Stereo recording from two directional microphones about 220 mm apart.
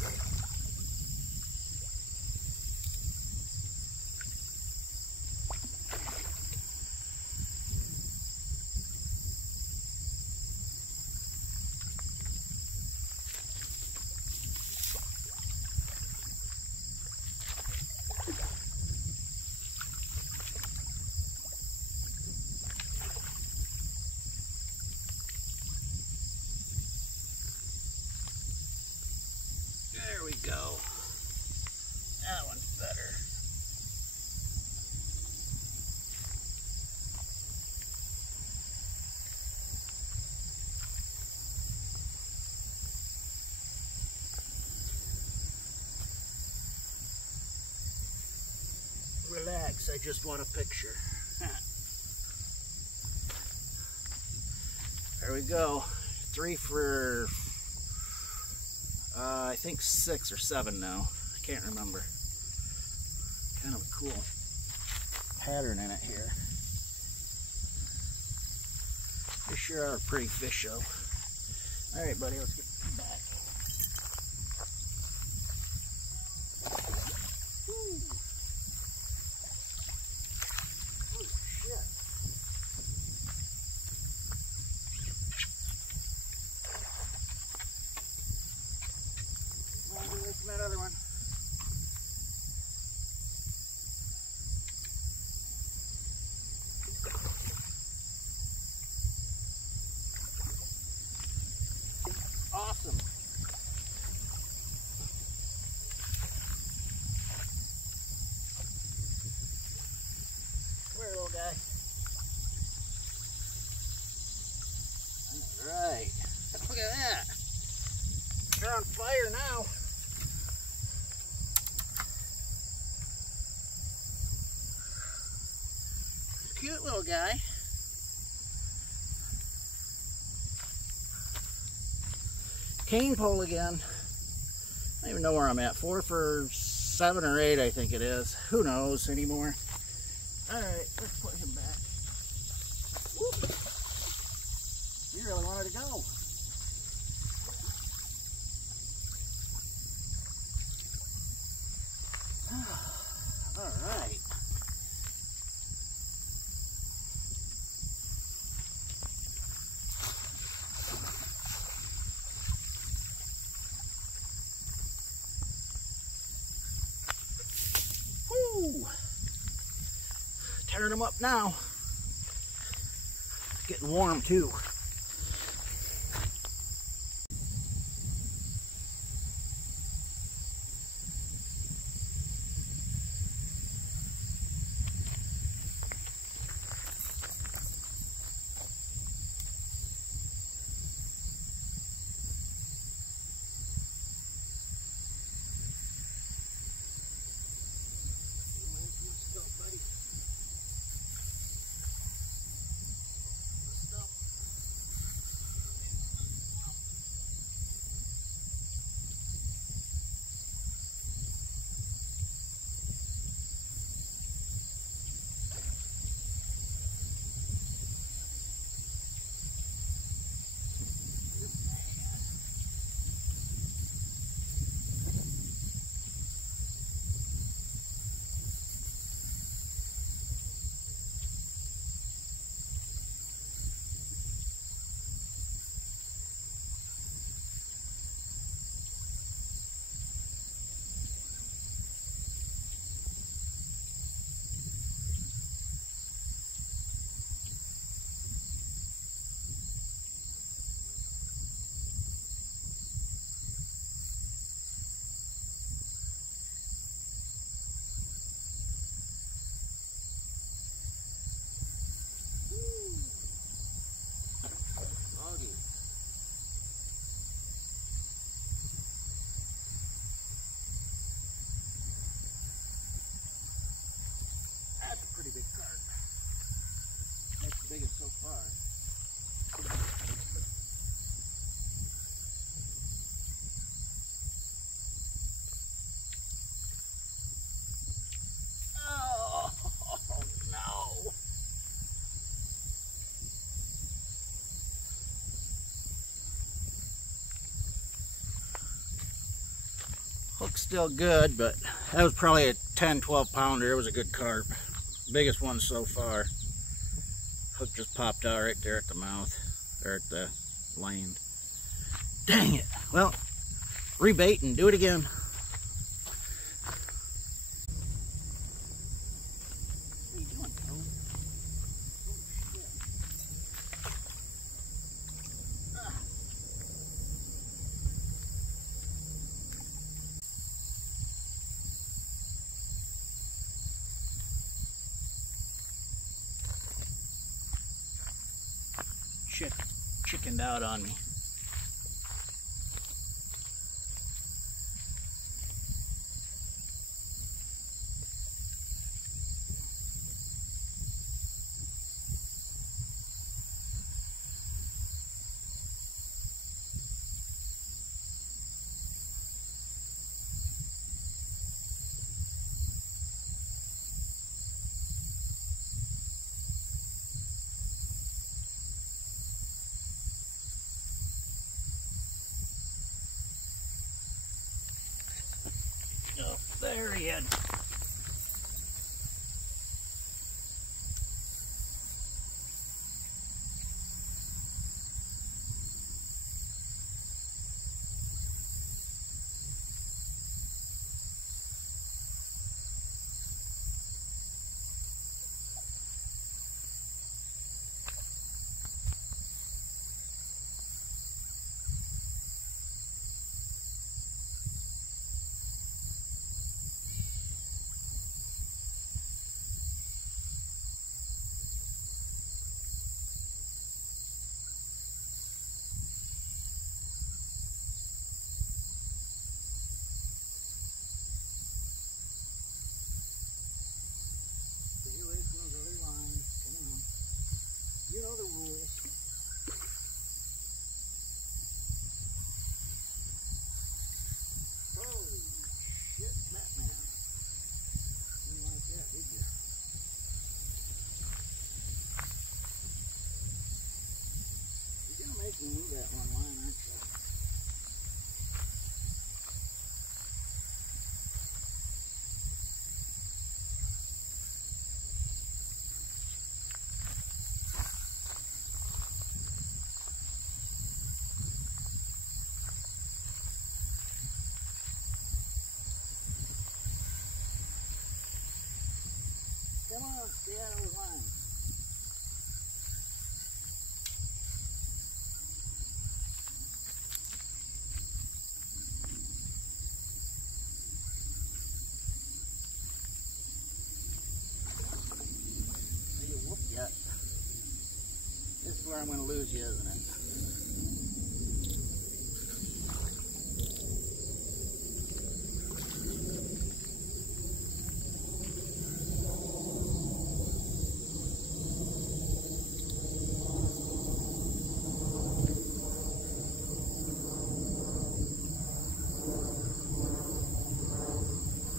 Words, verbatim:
There we go. That one's better. Relax, I just want a picture. There we go. Three for Uh, I think six or seven now. I can't remember. Kind of a cool pattern in it here. They sure are a pretty fish though. Alright buddy, let's get back. Woo. Oh shit. That other one. Awesome. Come here, little guy. All right. Look at that. They're on fire now. Cute little guy. Cane pole again. I don't even know where I'm at. Four for seven or eight, I think it is. Who knows anymore? Alright, let's put him back. Whoop. You really wanted to go. Alright. Tearing them up now. It's getting warm too. Lagi. That's a pretty big carp. That's the biggest so far. Hook's still good, but that was probably a ten, twelve pounder. It was a good carp. Biggest one so far. Hook just popped out right there at the mouth, or at the lane. Dang it. Well, rebait and do it again. What are you doing, Toad? Oh, shit. Ah. Chick, chickened out on me. There he is. You know the rules. Holy shit, Batman. Didn't like that, did you? You're gonna make me move that one line, aren't you? Come on, stay out of the line. Are you whooped yet? This is where I'm going to lose you, isn't it?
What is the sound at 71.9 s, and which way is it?
Insect, centre (ahead or behind).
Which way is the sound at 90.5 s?
5° right (ahead or behind).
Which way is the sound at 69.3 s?
5° left (ahead or behind).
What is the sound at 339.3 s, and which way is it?
Insect, 10° right (ahead or behind).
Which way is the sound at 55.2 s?
Centre (ahead or behind).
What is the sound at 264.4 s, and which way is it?
Insect, 20° right (ahead or behind).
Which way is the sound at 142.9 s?
20° left (ahead or behind).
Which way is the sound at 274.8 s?
15° right (ahead or behind).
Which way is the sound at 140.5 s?
5° left (ahead or behind).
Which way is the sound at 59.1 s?
Centre (ahead or behind).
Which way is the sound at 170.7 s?
Centre (ahead or behind).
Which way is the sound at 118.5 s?
Centre (ahead or behind).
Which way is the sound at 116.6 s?
5° right (ahead or behind).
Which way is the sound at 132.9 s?
Centre (ahead or behind).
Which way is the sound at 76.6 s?
15° left (ahead or behind).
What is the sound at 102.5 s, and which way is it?
Cricket, centre (ahead or behind).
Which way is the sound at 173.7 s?
5° left (ahead or behind).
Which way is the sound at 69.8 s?
Centre (ahead or behind).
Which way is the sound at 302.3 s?
5° left (ahead or behind).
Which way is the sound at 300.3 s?
Centre (ahead or behind).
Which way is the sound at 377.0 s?
Centre (ahead or behind).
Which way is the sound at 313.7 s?
5° left (ahead or behind).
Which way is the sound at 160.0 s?
15° left (ahead or behind).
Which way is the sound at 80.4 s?
10° left (ahead or behind).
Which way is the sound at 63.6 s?
Centre (ahead or behind).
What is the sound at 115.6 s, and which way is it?
Cricket, 5° right (ahead or behind).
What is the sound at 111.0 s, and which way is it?
Cricket, centre (ahead or behind).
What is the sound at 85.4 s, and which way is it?
Cricket, 5° left (ahead or behind).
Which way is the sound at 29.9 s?
5° right (ahead or behind).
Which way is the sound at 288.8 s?
Centre (ahead or behind).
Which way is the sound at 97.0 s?
10° left (ahead or behind).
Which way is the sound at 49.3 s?
5° right (ahead or behind).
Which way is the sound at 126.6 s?
5° right (ahead or behind).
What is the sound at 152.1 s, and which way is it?
Cricket, 15° left (ahead or behind).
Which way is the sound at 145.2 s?
10° left (ahead or behind).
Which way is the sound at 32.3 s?
5° right (ahead or behind).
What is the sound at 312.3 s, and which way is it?
Cricket, 5° left (ahead or behind).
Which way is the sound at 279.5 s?
Centre (ahead or behind).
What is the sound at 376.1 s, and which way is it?
Cricket, 35° left (ahead or behind).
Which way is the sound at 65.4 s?
15° left (ahead or behind).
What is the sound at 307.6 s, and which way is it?
Cricket, 5° left (ahead or behind).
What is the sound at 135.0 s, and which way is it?
Cricket, centre (ahead or behind).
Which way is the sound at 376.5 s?
20° left (ahead or behind).